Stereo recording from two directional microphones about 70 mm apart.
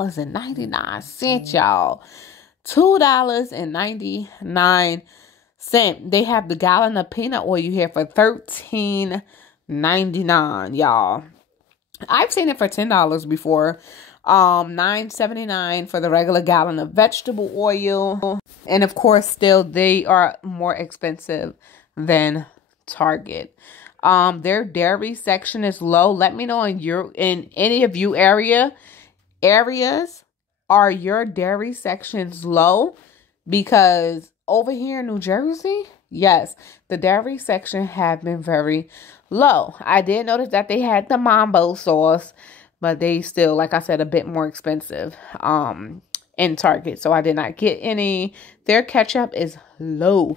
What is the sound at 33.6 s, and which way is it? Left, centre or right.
Speech, left.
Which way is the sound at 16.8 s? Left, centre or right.
Left.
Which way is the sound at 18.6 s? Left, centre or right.
Left.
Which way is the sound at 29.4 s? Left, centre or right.
Left.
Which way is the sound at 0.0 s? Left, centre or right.
Left.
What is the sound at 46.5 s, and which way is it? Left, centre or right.
A woman's voice, centre.